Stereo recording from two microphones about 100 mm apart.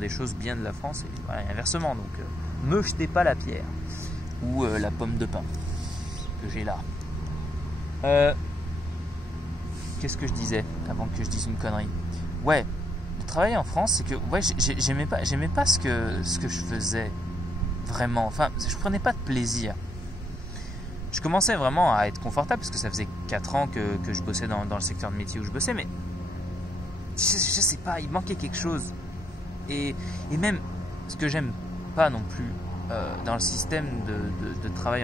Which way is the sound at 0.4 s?
10° left (ahead or behind).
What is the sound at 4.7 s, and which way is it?
Speech, 5° right (ahead or behind).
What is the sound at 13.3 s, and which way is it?
Speech, 5° right (ahead or behind).